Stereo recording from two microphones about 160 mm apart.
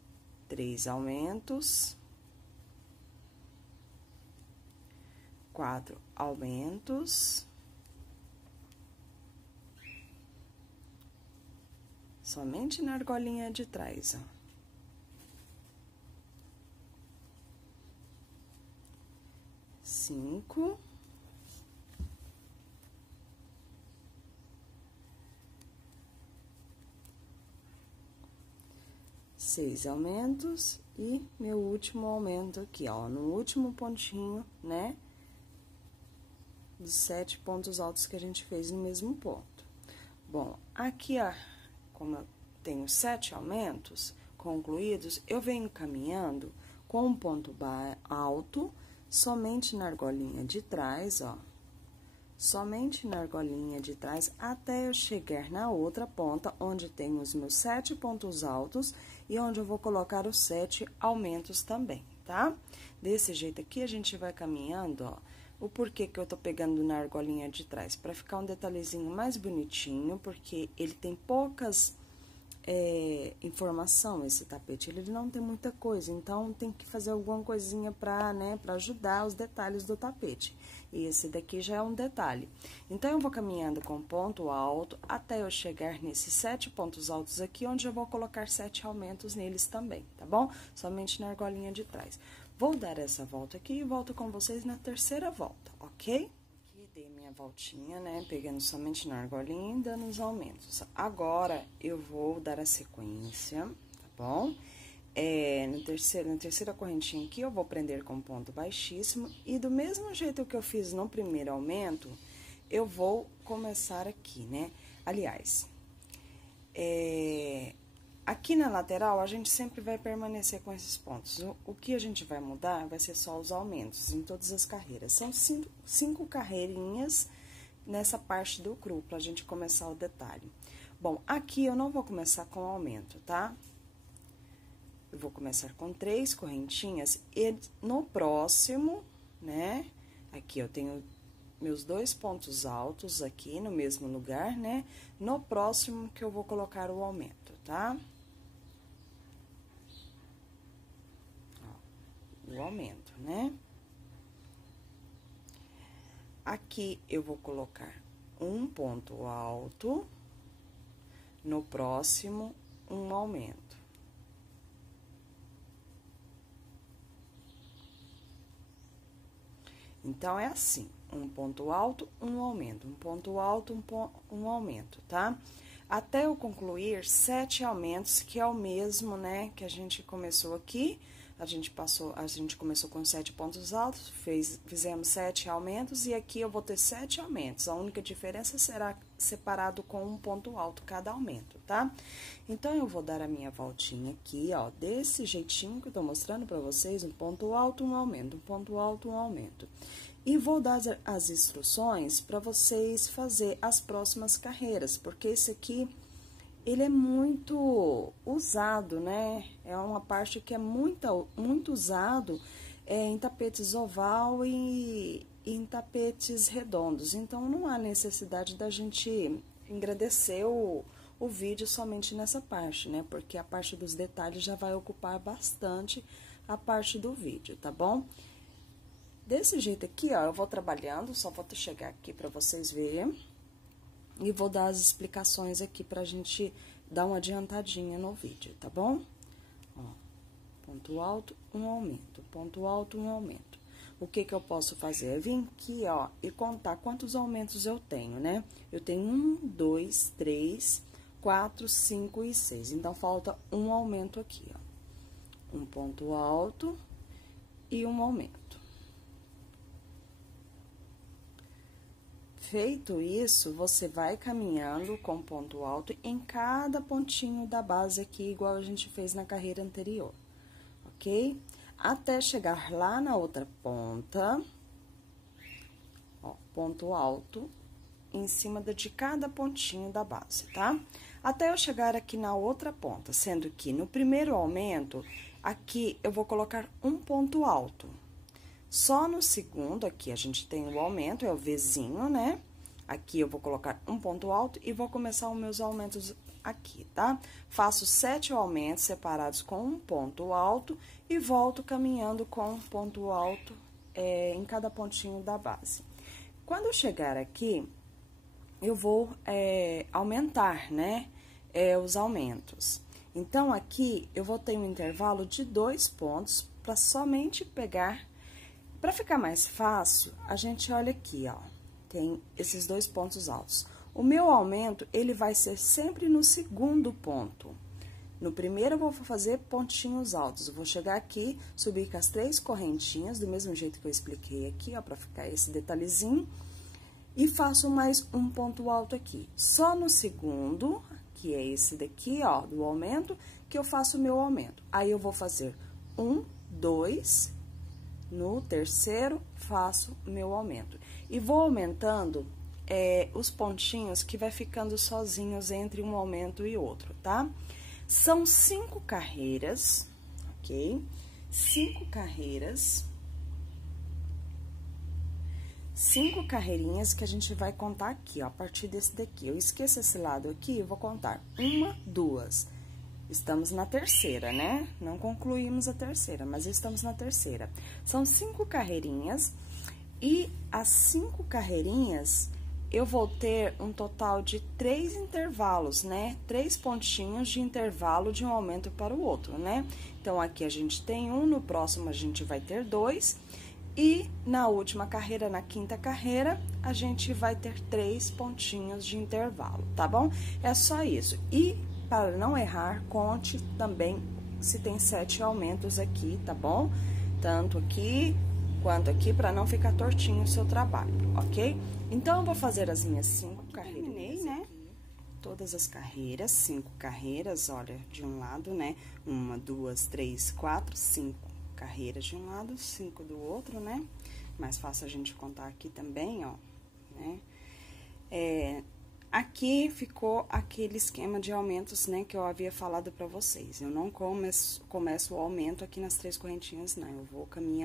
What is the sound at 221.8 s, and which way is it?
Speech, 20° left (ahead or behind).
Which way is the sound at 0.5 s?
Centre (ahead or behind).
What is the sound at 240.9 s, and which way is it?
A woman's voice, 35° left (ahead or behind).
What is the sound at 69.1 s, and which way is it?
Speech, centre (ahead or behind).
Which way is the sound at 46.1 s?
Centre (ahead or behind).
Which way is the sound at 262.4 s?
25° left (ahead or behind).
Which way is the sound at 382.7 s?
5° left (ahead or behind).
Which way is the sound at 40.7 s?
5° left (ahead or behind).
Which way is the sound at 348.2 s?
20° left (ahead or behind).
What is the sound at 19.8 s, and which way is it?
A woman's voice, 25° left (ahead or behind).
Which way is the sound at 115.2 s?
5° left (ahead or behind).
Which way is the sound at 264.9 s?
5° left (ahead or behind).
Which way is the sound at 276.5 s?
30° left (ahead or behind).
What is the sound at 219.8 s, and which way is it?
A woman's voice, centre (ahead or behind).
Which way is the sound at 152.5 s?
5° left (ahead or behind).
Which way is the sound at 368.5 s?
20° left (ahead or behind).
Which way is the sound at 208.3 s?
15° left (ahead or behind).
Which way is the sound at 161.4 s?
Centre (ahead or behind).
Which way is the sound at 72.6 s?
30° left (ahead or behind).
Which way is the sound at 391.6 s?
5° left (ahead or behind).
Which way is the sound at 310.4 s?
Centre (ahead or behind).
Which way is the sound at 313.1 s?
20° left (ahead or behind).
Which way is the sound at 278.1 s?
15° left (ahead or behind).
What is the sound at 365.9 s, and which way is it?
A woman's voice, 10° left (ahead or behind).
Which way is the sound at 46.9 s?
30° left (ahead or behind).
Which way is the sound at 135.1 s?
Centre (ahead or behind).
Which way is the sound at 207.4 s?
30° left (ahead or behind).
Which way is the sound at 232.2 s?
20° left (ahead or behind).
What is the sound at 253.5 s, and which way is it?
Speech, 35° left (ahead or behind).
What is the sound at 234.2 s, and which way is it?
A woman's voice, 30° left (ahead or behind).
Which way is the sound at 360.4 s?
20° left (ahead or behind).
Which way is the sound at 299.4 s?
Centre (ahead or behind).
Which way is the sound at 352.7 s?
Centre (ahead or behind).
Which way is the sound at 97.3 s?
Centre (ahead or behind).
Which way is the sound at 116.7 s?
Centre (ahead or behind).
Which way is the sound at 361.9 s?
50° left (ahead or behind).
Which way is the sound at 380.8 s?
20° left (ahead or behind).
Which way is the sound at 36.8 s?
25° left (ahead or behind).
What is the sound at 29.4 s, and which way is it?
Speech, 25° left (ahead or behind).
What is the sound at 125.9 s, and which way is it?
A woman's voice, 20° left (ahead or behind).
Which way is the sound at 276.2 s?
25° left (ahead or behind).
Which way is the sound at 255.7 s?
30° left (ahead or behind).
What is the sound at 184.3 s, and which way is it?
A woman's voice, centre (ahead or behind).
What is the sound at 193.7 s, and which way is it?
A woman's voice, 25° left (ahead or behind).